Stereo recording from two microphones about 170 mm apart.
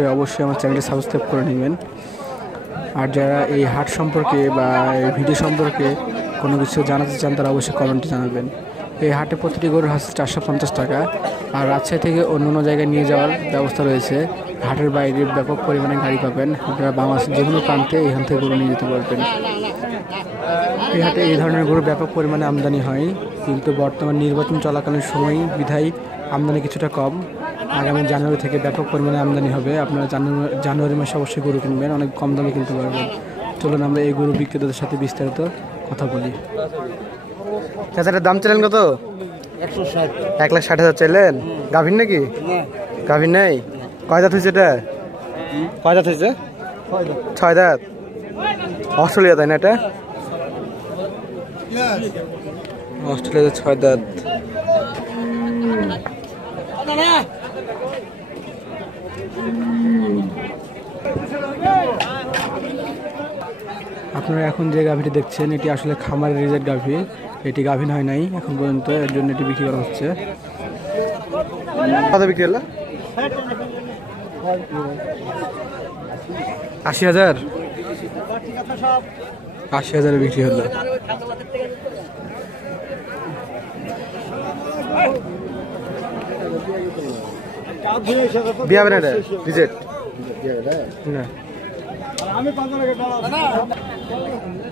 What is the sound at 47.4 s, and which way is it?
A man's voice, 20° right (ahead or behind).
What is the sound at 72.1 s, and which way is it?
A man's voice, 20° right (ahead or behind).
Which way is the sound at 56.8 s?
40° left (ahead or behind).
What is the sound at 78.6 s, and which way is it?
Speech, 55° left (ahead or behind).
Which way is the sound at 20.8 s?
55° right (ahead or behind).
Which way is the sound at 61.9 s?
50° right (ahead or behind).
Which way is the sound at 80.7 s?
65° right (ahead or behind).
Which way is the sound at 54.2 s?
40° right (ahead or behind).